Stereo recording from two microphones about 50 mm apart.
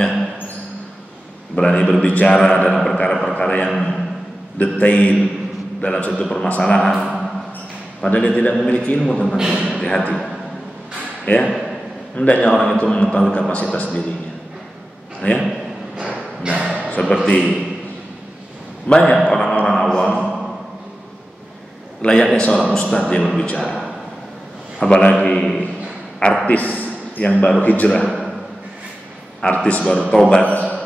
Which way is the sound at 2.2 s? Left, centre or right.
Centre.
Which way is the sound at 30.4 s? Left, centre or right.
Left.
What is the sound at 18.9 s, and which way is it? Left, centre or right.
A man's voice, left.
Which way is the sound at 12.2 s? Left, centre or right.
Left.